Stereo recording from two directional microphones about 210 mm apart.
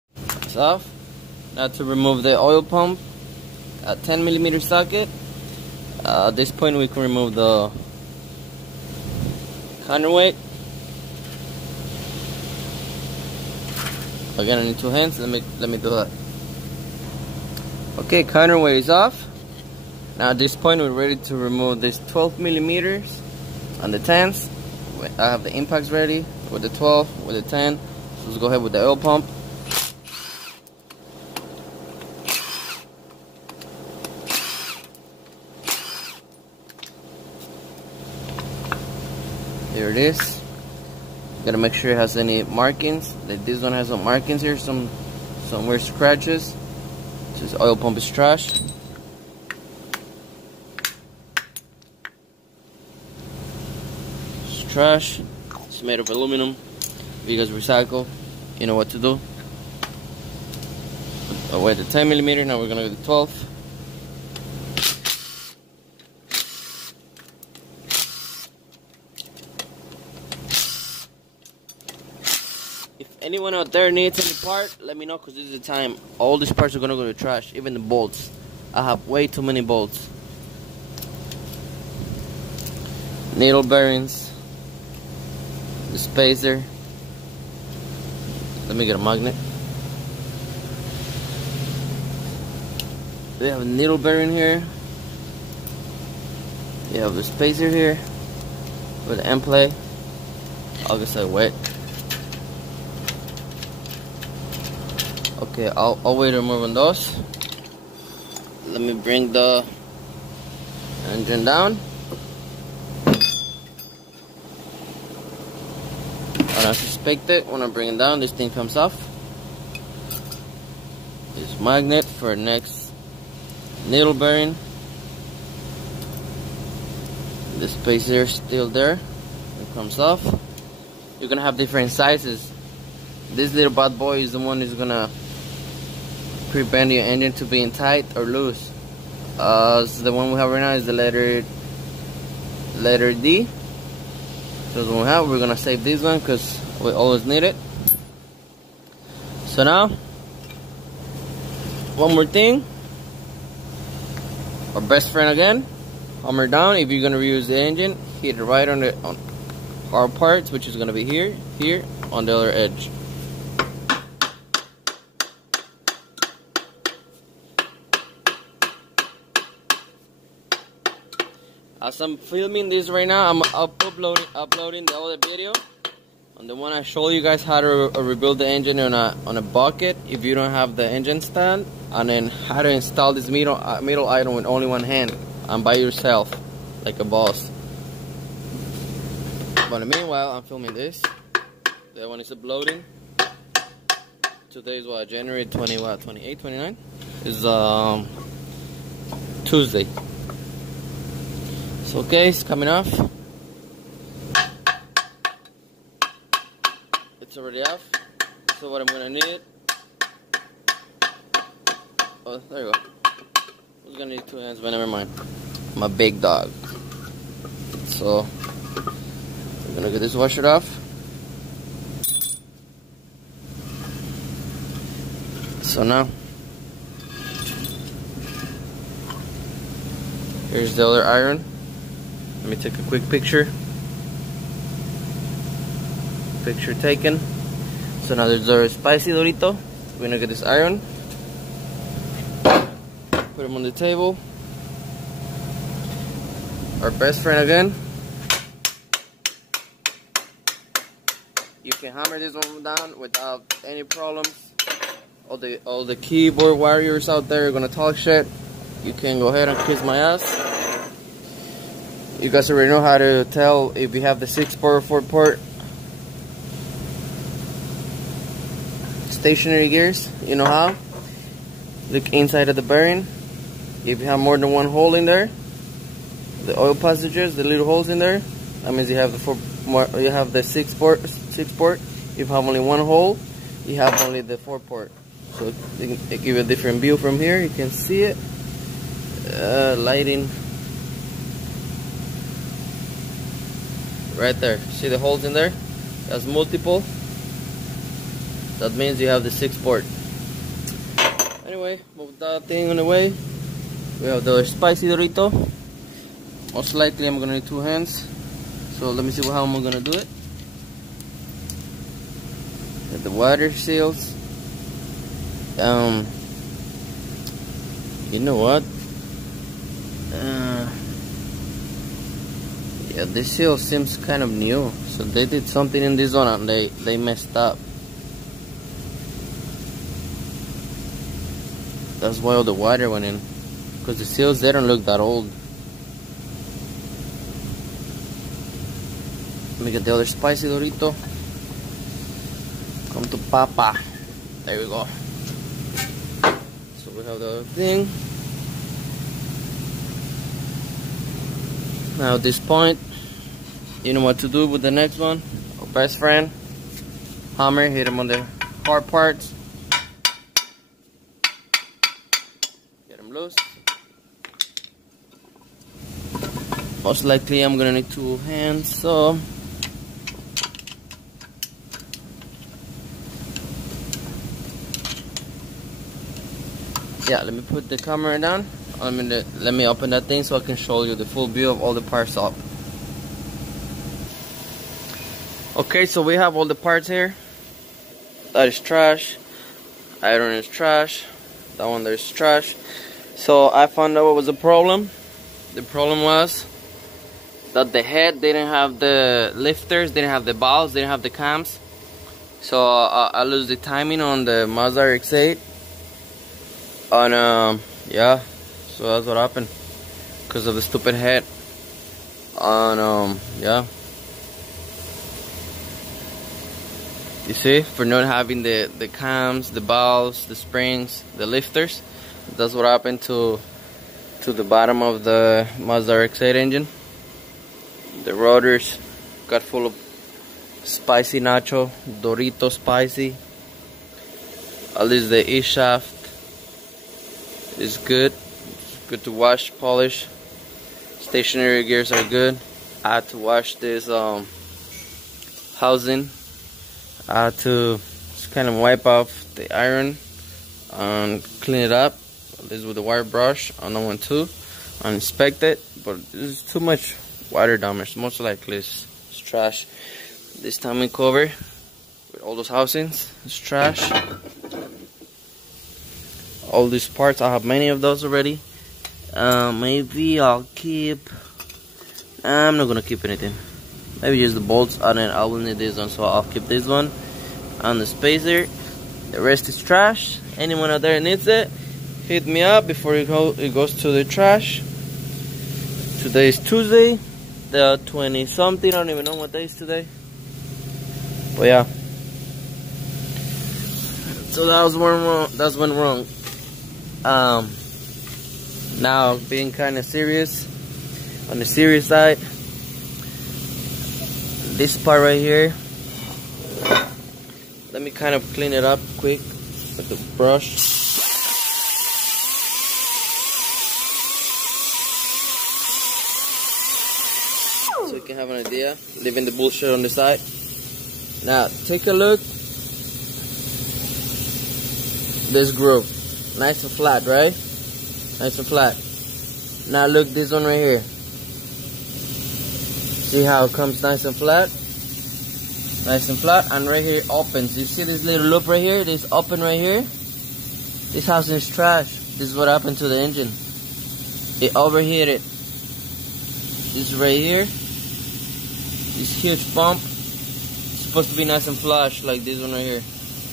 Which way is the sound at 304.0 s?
15° right (ahead or behind).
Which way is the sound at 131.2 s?
20° right (ahead or behind).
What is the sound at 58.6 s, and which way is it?
Speech, 35° right (ahead or behind).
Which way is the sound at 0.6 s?
30° right (ahead or behind).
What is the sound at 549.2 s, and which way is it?
Speech, 25° right (ahead or behind).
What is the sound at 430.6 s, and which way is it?
Speech, 15° left (ahead or behind).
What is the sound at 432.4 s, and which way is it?
Speech, 15° right (ahead or behind).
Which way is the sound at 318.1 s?
20° right (ahead or behind).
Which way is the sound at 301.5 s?
25° right (ahead or behind).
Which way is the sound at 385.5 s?
10° right (ahead or behind).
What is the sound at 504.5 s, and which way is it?
Speech, 10° left (ahead or behind).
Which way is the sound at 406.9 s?
5° left (ahead or behind).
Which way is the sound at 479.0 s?
15° left (ahead or behind).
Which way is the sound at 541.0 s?
25° right (ahead or behind).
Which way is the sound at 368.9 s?
25° right (ahead or behind).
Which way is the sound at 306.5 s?
20° right (ahead or behind).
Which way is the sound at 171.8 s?
30° right (ahead or behind).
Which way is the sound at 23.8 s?
10° right (ahead or behind).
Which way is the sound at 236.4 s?
10° right (ahead or behind).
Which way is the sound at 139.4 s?
15° right (ahead or behind).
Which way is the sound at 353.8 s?
35° right (ahead or behind).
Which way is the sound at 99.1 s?
15° right (ahead or behind).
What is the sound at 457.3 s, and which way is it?
Speech, centre (ahead or behind).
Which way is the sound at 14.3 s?
25° right (ahead or behind).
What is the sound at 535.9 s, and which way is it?
Speech, 25° right (ahead or behind).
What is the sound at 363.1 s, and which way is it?
Dishes, 20° right (ahead or behind).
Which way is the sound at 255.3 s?
15° right (ahead or behind).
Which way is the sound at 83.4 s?
20° right (ahead or behind).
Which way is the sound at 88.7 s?
20° right (ahead or behind).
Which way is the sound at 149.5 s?
20° right (ahead or behind).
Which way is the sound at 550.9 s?
30° right (ahead or behind).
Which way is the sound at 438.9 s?
Centre (ahead or behind).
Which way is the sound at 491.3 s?
5° left (ahead or behind).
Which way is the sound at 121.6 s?
25° right (ahead or behind).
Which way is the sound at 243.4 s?
30° right (ahead or behind).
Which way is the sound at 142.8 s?
15° right (ahead or behind).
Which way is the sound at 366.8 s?
35° right (ahead or behind).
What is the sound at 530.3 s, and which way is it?
Speech, 20° right (ahead or behind).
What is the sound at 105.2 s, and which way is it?
Speech, 20° right (ahead or behind).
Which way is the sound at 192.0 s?
30° right (ahead or behind).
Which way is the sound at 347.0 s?
25° right (ahead or behind).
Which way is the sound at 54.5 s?
25° right (ahead or behind).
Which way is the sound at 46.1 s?
15° right (ahead or behind).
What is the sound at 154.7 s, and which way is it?
Speech, 20° right (ahead or behind).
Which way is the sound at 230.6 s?
25° right (ahead or behind).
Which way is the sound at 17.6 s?
15° right (ahead or behind).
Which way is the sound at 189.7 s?
25° right (ahead or behind).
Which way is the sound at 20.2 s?
20° right (ahead or behind).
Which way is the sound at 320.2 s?
10° right (ahead or behind).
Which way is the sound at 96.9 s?
15° right (ahead or behind).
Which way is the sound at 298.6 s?
5° left (ahead or behind).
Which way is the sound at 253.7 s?
15° right (ahead or behind).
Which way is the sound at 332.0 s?
20° right (ahead or behind).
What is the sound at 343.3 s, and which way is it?
Speech, 20° right (ahead or behind).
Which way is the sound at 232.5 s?
5° right (ahead or behind).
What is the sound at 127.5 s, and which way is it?
Speech, 25° right (ahead or behind).